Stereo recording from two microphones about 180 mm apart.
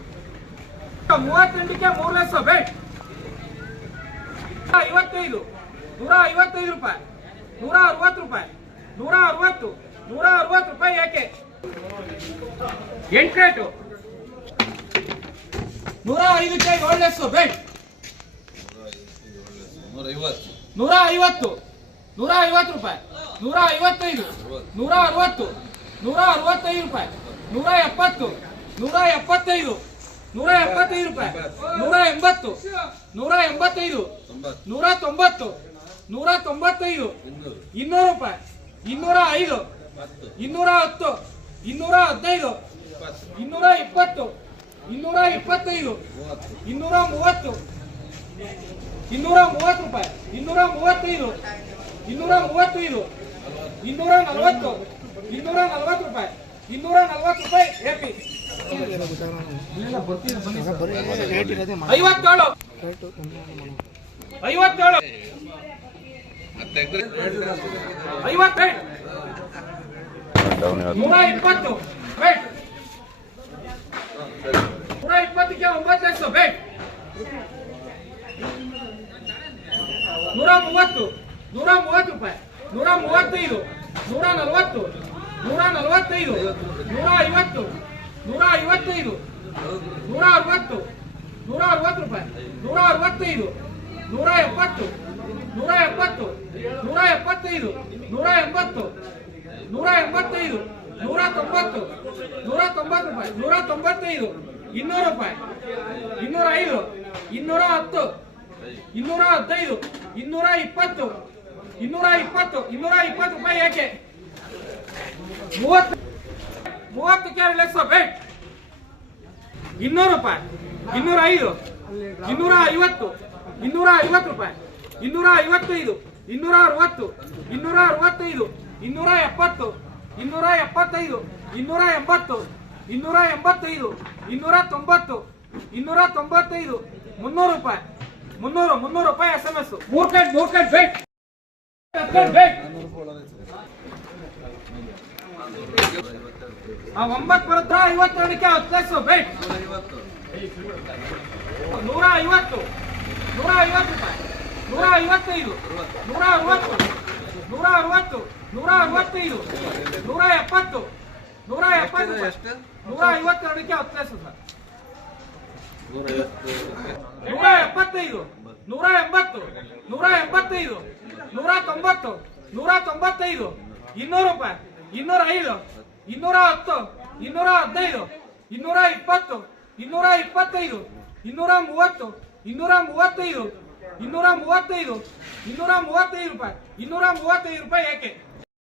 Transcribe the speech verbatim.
ಮೂವತ್ತೆಂಟಕ್ಕೆ ಮೂರು ಲಕ್ಷ ಬೇಟ್ ಐವತ್ತೈದು ನೂರ ಐವತ್ತೈದು ರೂಪಾಯಿ ನೂರ ಅರವತ್ತು ರೂಪಾಯಿ ನೂರ ಅರವತ್ತು ನೂರ ಅರವತ್ತು ರೂಪಾಯಿ ಯಾಕೆ ಎಂಟು ರೇಟು ನೂರ ಐದಕ್ಕೆ ಏಳು ಲಕ್ಷ ಬೇಟ್ ನೂರ ಐವತ್ತು ನೂರ ಐವತ್ತು ರೂಪಾಯಿ ನೂರ ಐವತ್ತೈದು ನೂರ ಅರವತ್ತು ನೂರ ಅರವತ್ತೈದು ರೂಪಾಯಿ ನೂರ ಎಪ್ಪತ್ತು ನೂರ ಎಪ್ಪತ್ತೈದು ನೂರ ಎಪ್ಪತ್ತೈದು ರೂಪಾಯಿ ನೂರ ಎಂಬತ್ತು ನೂರ ಎಂಬತ್ತೈದು ನೂರ ತೊಂಬತ್ತು ನೂರ ತೊಂಬತ್ತೈದು ಇನ್ನೂರು ರೂಪಾಯಿ ಇನ್ನೂರ ಐದು ಇನ್ನೂರ ಹತ್ತು ಇನ್ನೂರ ಹದಿನೈದು ಇನ್ನೂರ ಇಪ್ಪತ್ತು ಇನ್ನೂರ ಇಪ್ಪತ್ತೈದು ಇನ್ನೂರ ಮೂವತ್ತು ಇನ್ನೂರ ಮೂವತ್ತು ರೂಪಾಯಿ ಇನ್ನೂರ ಮೂವತ್ತೈದು ಇನ್ನೂರ ಮೂವತ್ತೈದು ಇನ್ನೂರ ನಲವತ್ತು ಇನ್ನೂರ ನಲವತ್ತು ರೂಪಾಯಿ ಇನ್ನೂರ ನಲವತ್ತು ರೂಪಾಯಿ ಎಪಿ ಐವತ್ತೇಳು ಐವತ್ತೇಳು ಐವತ್ತೆಂಟು ನೂರ ಇಪ್ಪತ್ತು ಬೇಟ್ ನೂರ ಇಪ್ಪತ್ತಕ್ಕೆ ಒಂಬತ್ತು ಲಕ್ಷ ಬೇಟ್ ನೂರ ಮೂವತ್ತು ನೂರ ಮೂವತ್ತು ರೂಪಾಯಿ ನೂರ ಮೂವತ್ತೈದು ನೂರ ನಲವತ್ತು ನೂರ ನಲವತ್ತೈದು ನೂರ ಐವತ್ತು ನೂರ ಐವತ್ತೈದು ನೂರ ಅರವತ್ತು ನೂರ ಅರವತ್ತು ರೂಪಾಯಿ ನೂರ ಅರವತ್ತೈದು ನೂರ ಎಪ್ಪತ್ತು ನೂರ ಎಪ್ಪತ್ತು ನೂರ ಎಪ್ಪತ್ತೈದು ನೂರ ಎಂಬತ್ತು ನೂರ ಎಂಬತ್ತೈದು ನೂರ ತೊಂಬತ್ತು ನೂರ ತೊಂಬತ್ತು ರೂಪಾಯಿ ನೂರ ತೊಂಬತ್ತೈದು ಇನ್ನೂರು ರೂಪಾಯಿ ಇನ್ನೂರ ಐದು ಇನ್ನೂರ ಹತ್ತು ಇನ್ನೂರ ಹದಿನೈದು ಇನ್ನೂರ ಇಪ್ಪತ್ತು ಇನ್ನೂರ ಇಪ್ಪತ್ತು ಇನ್ನೂರ ಇಪ್ಪತ್ತು ರೂಪಾಯಿ ಯಾಕೆ ಮೂವತ್ತು ಮೂವತ್ತಕ್ಕೆ ಎರಡು ಲಕ್ಷ ಬೇಟ್ ಇನ್ನೂರು ರೂಪಾಯಿ ಇನ್ನೂರ ಐದು ಇನ್ನೂರ ಐವತ್ತು ಇನ್ನೂರ ಐವತ್ತು ರೂಪಾಯಿ ಇನ್ನೂರ ಐವತ್ತೈದು ಇನ್ನೂರ ಅರವತ್ತು ಇನ್ನೂರ ಅರವತ್ತೈದು ಇನ್ನೂರ ಎಪ್ಪತ್ತು ಇನ್ನೂರ ಎಪ್ಪತ್ತೈದು ಇನ್ನೂರ ಎಂಬತ್ತು ಇನ್ನೂರ ಎಂಬತ್ತೈದು ಇನ್ನೂರ ತೊಂಬತ್ತು ಇನ್ನೂರ ತೊಂಬತ್ತೈದು ಮುನ್ನೂರು ರೂಪಾಯಿ ಮುನ್ನೂರು ಮುನ್ನೂರು ರೂಪಾಯಿ ಎಸ್ ಎಂ ಎಸ್ ಮೂರ್ ಕಟ್ ಮೂರ್ ಕಟ್ ಬೇಟ್ ಒಂಬತ್ತು ಬರುತ್ತಾ ಐವತ್ತೆರಡಕ್ಕೆ ಹತ್ತು ಲಕ್ಷ ಬೇಟ್ ನೂರ ಐವತ್ತು ನೂರ ಐವತ್ತು ರೂಪಾಯಿ ನೂರ ಐವತ್ತೈದು ನೂರ ಅರವತ್ತು ನೂರ ಅರವತ್ತು ನೂರ ಅರವತ್ತೈದು ನೂರ ಎಪ್ಪತ್ತು ನೂರ ಎಪ್ಪತ್ತು ನೂರ ಐವತ್ತೆರಡಕ್ಕೆ ಹತ್ತು ಲಕ್ಷ ಸರ್ ನೂರ ಎಪ್ಪತ್ತೈದು ನೂರ ಎಂಬತ್ತು ನೂರ ಎಂಬತ್ತೈದು ನೂರ ತೊಂಬತ್ತು ನೂರ ತೊಂಬತ್ತೈದು ಇನ್ನೂರು ರೂಪಾಯಿ ಇನ್ನೂರ ಐದು ಇನ್ನೂರ ಹತ್ತು ಇನ್ನೂರ ಹದಿನೈದು ಇನ್ನೂರ ಇಪ್ಪತ್ತು ಇನ್ನೂರ ಇಪ್ಪತ್ತೈದು ಇನ್ನೂರ ಮೂವತ್ತು ಇನ್ನೂರ ಮೂವತ್ತೈದು ಇನ್ನೂರ ಮೂವತ್ತೈದು ಇನ್ನೂರ ಮೂವತ್ತೈದು ರೂಪಾಯಿ ಇನ್ನೂರ ಮೂವತ್ತೈದು ರೂಪಾಯಿ ಯಾಕೆ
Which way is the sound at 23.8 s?
10° right (ahead or behind).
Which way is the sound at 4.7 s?
25° right (ahead or behind).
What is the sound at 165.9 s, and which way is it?
Speech, 90° right.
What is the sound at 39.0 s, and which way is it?
A man's voice, 5° right (ahead or behind).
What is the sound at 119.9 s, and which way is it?
A man's voice, 30° right (ahead or behind).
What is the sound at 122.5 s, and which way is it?
A man's voice, 25° right (ahead or behind).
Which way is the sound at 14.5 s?
30° right (ahead or behind).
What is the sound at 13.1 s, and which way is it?
A man's voice, 75° right (ahead or behind).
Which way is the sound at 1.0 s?
20° right (ahead or behind).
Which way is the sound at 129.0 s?
35° right (ahead or behind).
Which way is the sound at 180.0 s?
15° right (ahead or behind).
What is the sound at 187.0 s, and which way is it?
A man's voice, 20° right (ahead or behind).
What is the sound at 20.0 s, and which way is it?
A man's voice, 5° right (ahead or behind).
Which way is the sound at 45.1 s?
15° right (ahead or behind).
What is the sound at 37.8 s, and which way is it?
A man's voice, 15° right (ahead or behind).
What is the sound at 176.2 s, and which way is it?
A man's voice, 20° right (ahead or behind).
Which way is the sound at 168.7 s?
15° right (ahead or behind).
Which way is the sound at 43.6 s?
35° right (ahead or behind).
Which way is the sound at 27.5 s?
10° right (ahead or behind).